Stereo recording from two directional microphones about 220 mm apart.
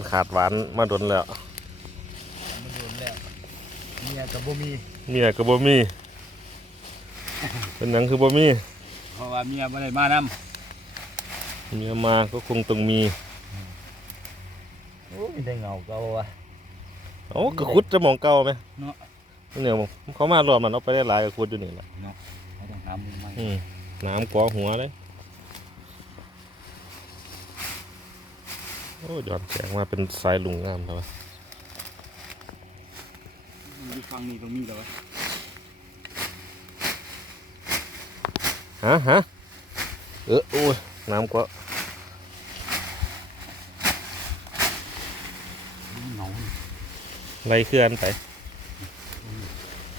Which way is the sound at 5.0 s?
30° right (ahead or behind).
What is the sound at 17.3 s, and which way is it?
Speech, 20° right (ahead or behind).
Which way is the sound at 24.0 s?
30° right (ahead or behind).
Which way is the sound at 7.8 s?
25° right (ahead or behind).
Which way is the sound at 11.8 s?
25° right (ahead or behind).